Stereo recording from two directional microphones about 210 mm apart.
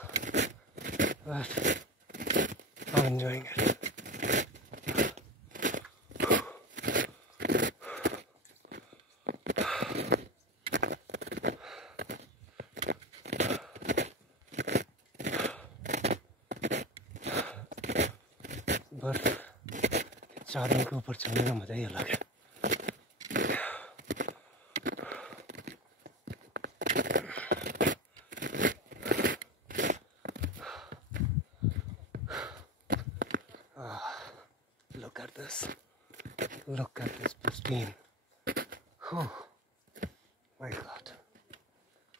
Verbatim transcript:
but I'm enjoying it. बर्फ चादर के ऊपर चढ़ने का मजा ही अलग है। Look at this. Look at this pristine. Oh my God.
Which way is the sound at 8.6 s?
50° right (ahead or behind).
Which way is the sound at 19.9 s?
30° right (ahead or behind).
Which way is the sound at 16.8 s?
35° right (ahead or behind).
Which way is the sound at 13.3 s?
35° right (ahead or behind).